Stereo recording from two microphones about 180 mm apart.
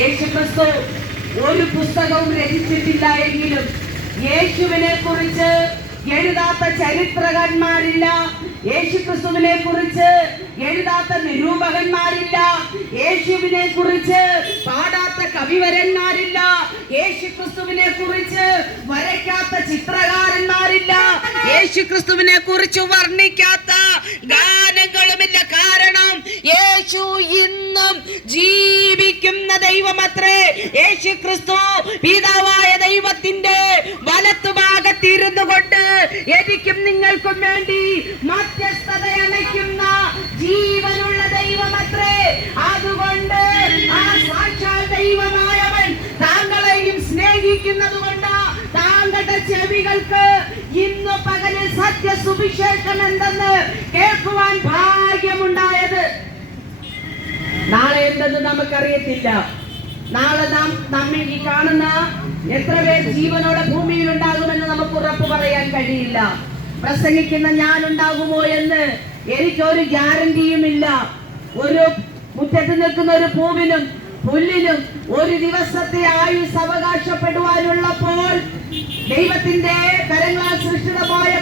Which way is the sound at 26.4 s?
25° left (ahead or behind).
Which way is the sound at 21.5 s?
60° left (ahead or behind).